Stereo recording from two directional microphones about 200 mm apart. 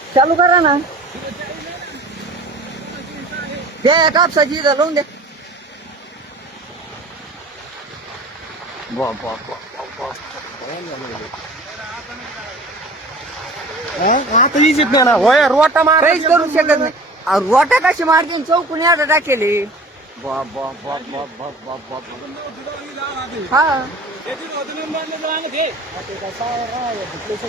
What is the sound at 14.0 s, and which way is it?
Speech, 40° left (ahead or behind).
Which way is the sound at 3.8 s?
25° right (ahead or behind).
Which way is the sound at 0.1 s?
25° right (ahead or behind).